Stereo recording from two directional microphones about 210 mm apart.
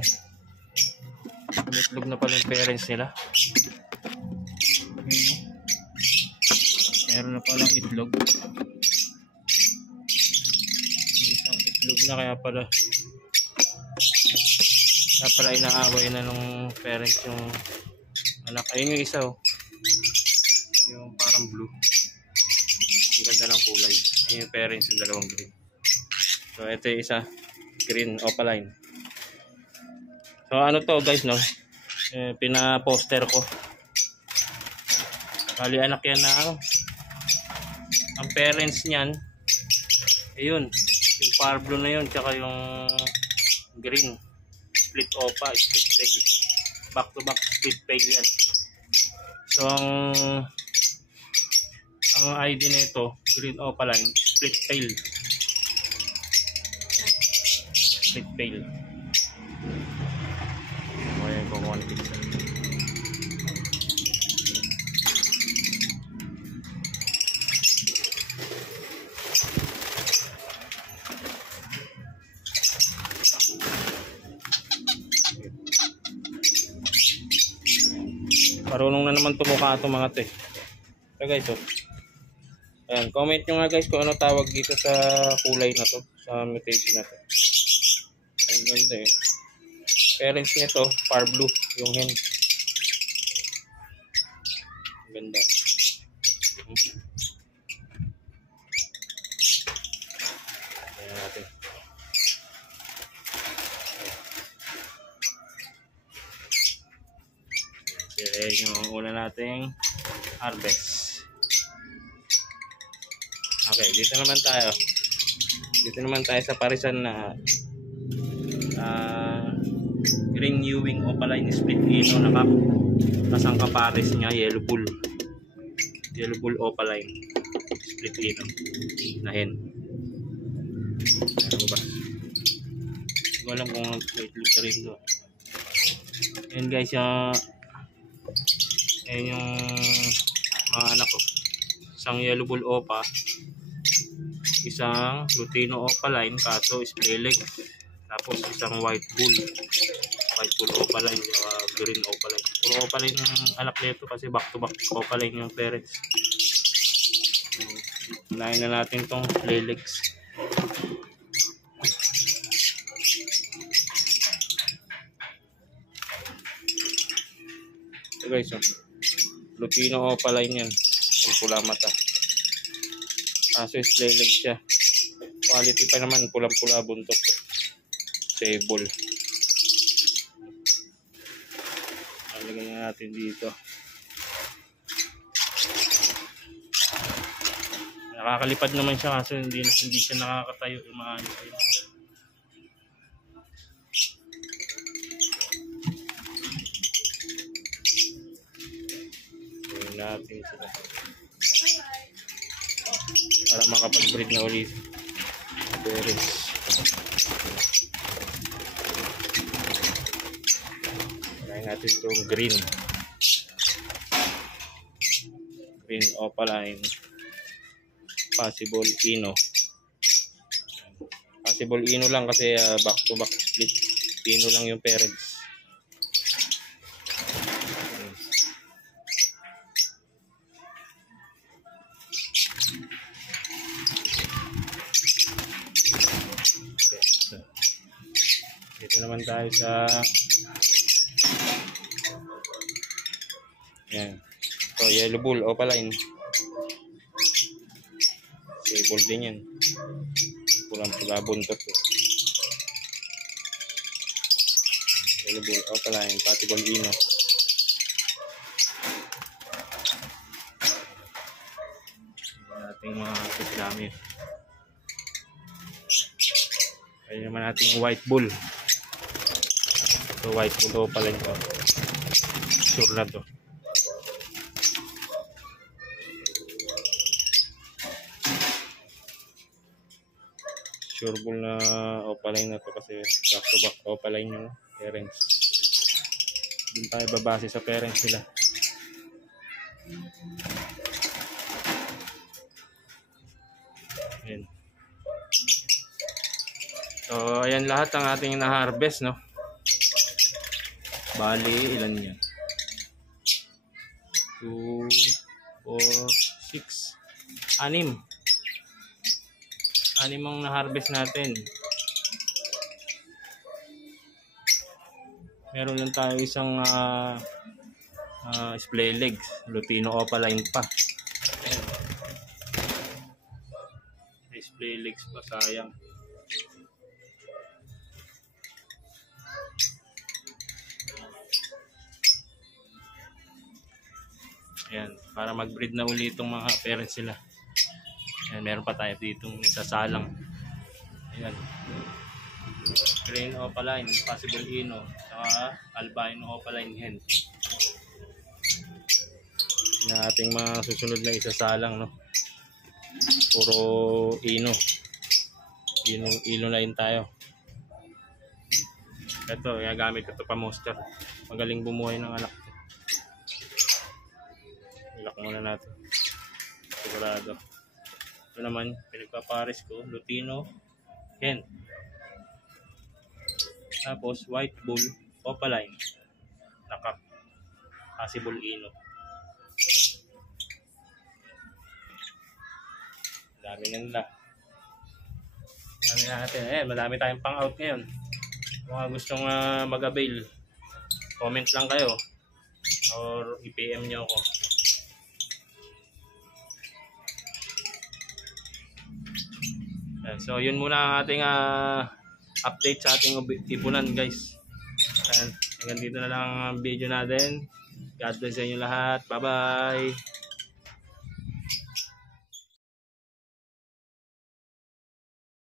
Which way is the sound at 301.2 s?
10° left (ahead or behind).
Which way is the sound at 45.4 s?
5° left (ahead or behind).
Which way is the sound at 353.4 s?
30° right (ahead or behind).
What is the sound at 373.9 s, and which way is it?
Speech, 5° left (ahead or behind).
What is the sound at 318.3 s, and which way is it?
Speech, 10° right (ahead or behind).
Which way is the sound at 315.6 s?
25° right (ahead or behind).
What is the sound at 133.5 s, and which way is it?
Speech, 5° right (ahead or behind).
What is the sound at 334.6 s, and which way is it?
Speech, centre (ahead or behind).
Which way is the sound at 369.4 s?
5° left (ahead or behind).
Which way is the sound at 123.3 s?
15° right (ahead or behind).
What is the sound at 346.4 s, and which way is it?
Speech, 5° right (ahead or behind).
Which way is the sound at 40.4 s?
10° left (ahead or behind).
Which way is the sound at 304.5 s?
20° left (ahead or behind).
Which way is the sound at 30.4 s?
Centre (ahead or behind).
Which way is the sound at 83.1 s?
5° right (ahead or behind).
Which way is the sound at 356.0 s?
30° right (ahead or behind).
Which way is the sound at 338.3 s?
Centre (ahead or behind).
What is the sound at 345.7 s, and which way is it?
Speech, 5° right (ahead or behind).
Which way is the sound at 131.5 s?
5° right (ahead or behind).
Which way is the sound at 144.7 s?
5° left (ahead or behind).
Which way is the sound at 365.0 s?
20° right (ahead or behind).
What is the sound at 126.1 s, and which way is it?
Speech, 5° right (ahead or behind).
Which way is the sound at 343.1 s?
5° right (ahead or behind).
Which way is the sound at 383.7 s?
5° left (ahead or behind).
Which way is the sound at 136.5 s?
5° right (ahead or behind).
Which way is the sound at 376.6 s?
5° left (ahead or behind).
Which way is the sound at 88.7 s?
10° right (ahead or behind).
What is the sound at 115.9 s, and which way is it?
Speech, 5° right (ahead or behind).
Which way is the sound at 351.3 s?
20° right (ahead or behind).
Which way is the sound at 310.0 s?
5° right (ahead or behind).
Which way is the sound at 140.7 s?
Centre (ahead or behind).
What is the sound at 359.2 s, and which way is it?
Speech, 10° right (ahead or behind).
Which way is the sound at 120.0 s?
Centre (ahead or behind).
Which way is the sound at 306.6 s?
20° left (ahead or behind).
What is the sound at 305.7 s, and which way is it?
Bird, 20° left (ahead or behind).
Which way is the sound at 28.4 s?
10° right (ahead or behind).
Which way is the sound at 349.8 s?
15° right (ahead or behind).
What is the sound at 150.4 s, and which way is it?
Speech, 10° left (ahead or behind).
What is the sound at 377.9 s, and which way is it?
Speech, 5° left (ahead or behind).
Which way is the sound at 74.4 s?
10° left (ahead or behind).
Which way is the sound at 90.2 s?
5° right (ahead or behind).